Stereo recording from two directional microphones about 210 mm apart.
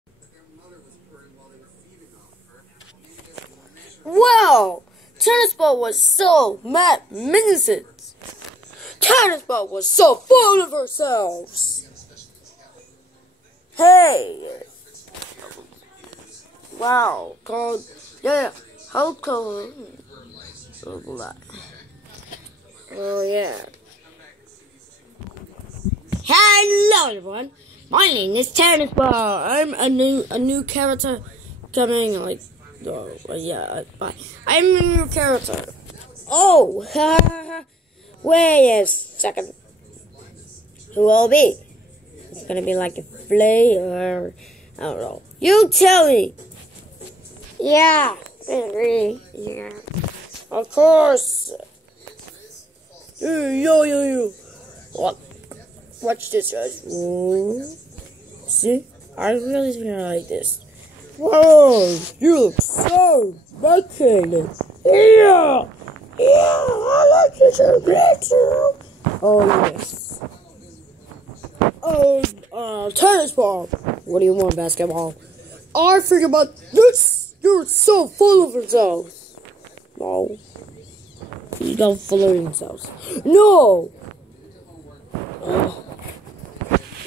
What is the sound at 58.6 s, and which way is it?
Speech, 5° right (ahead or behind).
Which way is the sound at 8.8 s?
5° left (ahead or behind).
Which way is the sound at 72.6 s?
15° right (ahead or behind).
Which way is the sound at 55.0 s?
5° right (ahead or behind).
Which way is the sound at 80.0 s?
15° left (ahead or behind).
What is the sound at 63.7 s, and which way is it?
Speech, 35° left (ahead or behind).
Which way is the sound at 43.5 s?
5° left (ahead or behind).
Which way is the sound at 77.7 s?
45° right (ahead or behind).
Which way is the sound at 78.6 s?
Centre (ahead or behind).